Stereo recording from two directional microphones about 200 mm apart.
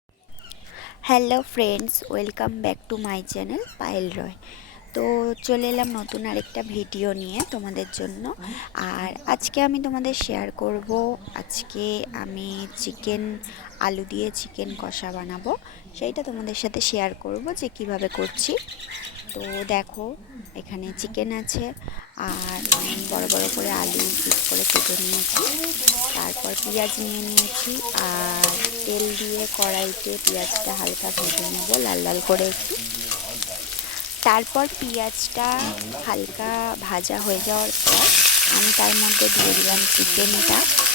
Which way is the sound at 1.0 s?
50° left (ahead or behind).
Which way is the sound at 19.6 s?
40° left (ahead or behind).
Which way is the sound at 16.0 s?
35° left (ahead or behind).